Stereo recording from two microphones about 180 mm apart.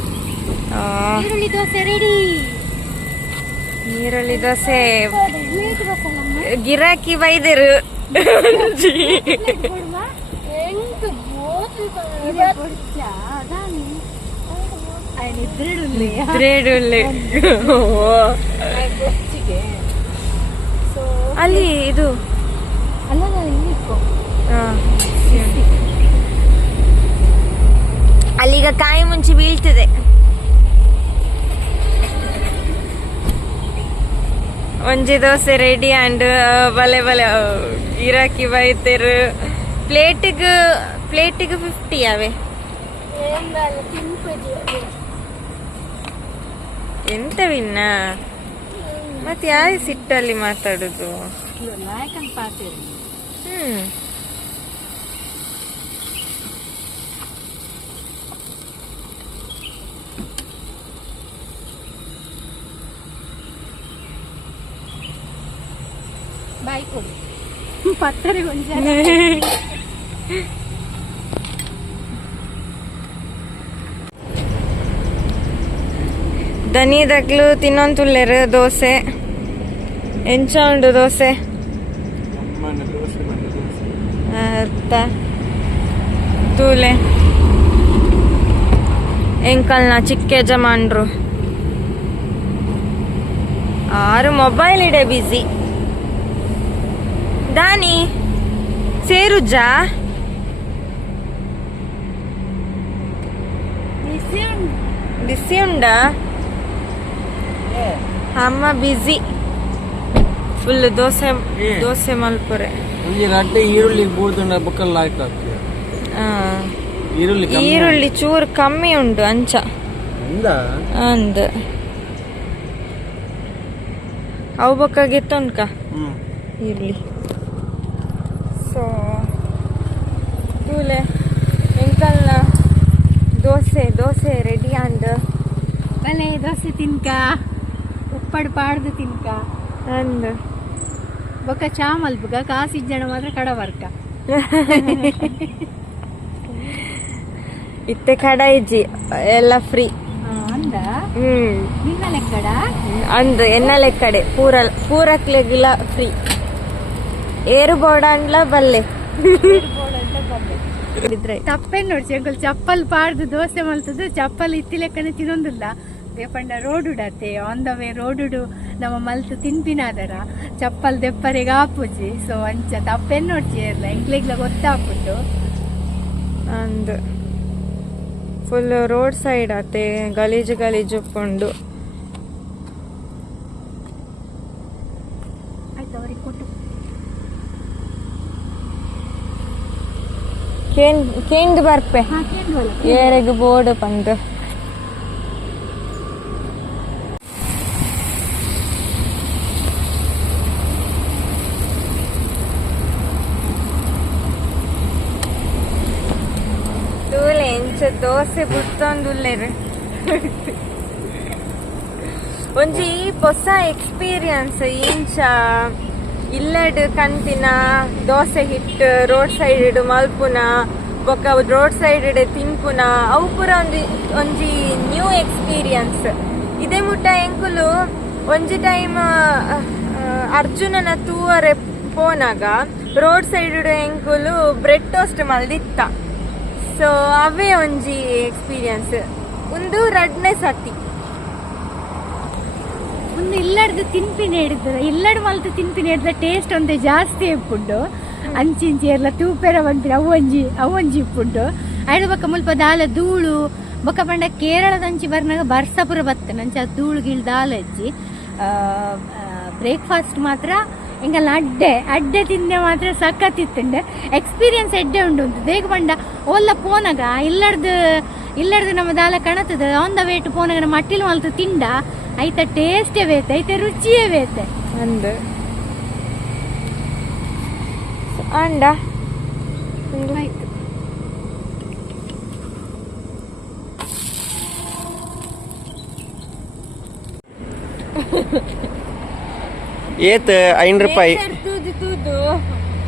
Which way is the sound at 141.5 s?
5° left (ahead or behind).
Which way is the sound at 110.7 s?
20° right (ahead or behind).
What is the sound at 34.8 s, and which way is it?
Speech, 10° right (ahead or behind).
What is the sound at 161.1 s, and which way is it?
Speech, centre (ahead or behind).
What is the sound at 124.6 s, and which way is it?
Speech, 20° right (ahead or behind).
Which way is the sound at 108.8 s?
25° right (ahead or behind).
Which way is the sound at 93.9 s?
Centre (ahead or behind).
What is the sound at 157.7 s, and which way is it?
A woman's voice, 20° left (ahead or behind).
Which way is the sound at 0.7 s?
5° right (ahead or behind).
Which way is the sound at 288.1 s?
25° right (ahead or behind).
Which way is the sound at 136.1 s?
50° left (ahead or behind).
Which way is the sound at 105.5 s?
25° right (ahead or behind).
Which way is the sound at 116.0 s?
15° right (ahead or behind).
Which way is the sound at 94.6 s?
15° right (ahead or behind).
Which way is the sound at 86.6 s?
10° right (ahead or behind).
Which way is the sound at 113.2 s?
35° right (ahead or behind).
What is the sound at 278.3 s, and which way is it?
Speech, 5° left (ahead or behind).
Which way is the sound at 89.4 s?
5° right (ahead or behind).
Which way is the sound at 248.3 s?
5° right (ahead or behind).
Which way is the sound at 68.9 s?
5° right (ahead or behind).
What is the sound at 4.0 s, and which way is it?
Speech, 10° right (ahead or behind).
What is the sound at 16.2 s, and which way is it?
Speech, 5° right (ahead or behind).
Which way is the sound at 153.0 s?
10° left (ahead or behind).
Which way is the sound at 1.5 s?
20° right (ahead or behind).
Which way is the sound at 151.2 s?
10° left (ahead or behind).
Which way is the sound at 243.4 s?
Centre (ahead or behind).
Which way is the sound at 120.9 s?
30° right (ahead or behind).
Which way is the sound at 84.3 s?
10° right (ahead or behind).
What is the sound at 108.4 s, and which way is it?
Speech, 10° right (ahead or behind).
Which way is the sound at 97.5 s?
10° right (ahead or behind).